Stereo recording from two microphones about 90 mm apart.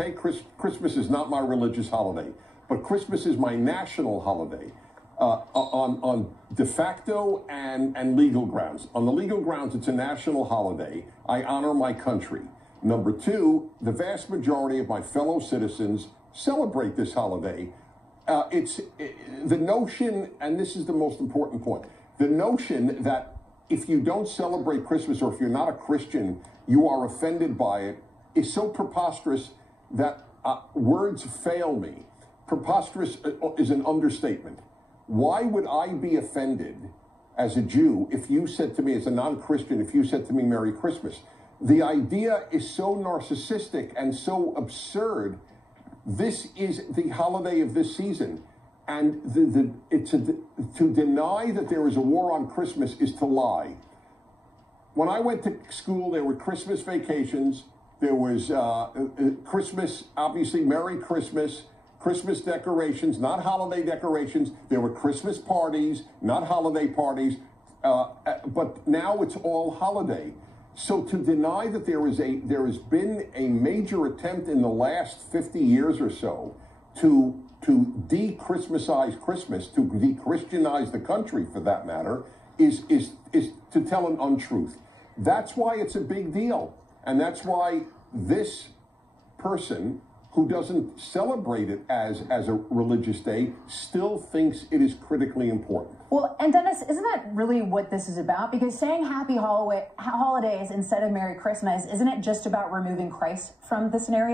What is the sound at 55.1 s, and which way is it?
A man's voice, 5° right (ahead or behind).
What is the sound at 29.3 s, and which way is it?
A man's voice, 5° left (ahead or behind).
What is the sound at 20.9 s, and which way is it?
Speech, 5° right (ahead or behind).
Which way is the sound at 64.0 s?
15° left (ahead or behind).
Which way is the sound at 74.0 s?
5° right (ahead or behind).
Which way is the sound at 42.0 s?
10° right (ahead or behind).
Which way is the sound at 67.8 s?
5° right (ahead or behind).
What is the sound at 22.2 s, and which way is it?
A man's voice, 10° right (ahead or behind).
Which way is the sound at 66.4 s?
10° right (ahead or behind).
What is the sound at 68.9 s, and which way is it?
A man's voice, 5° right (ahead or behind).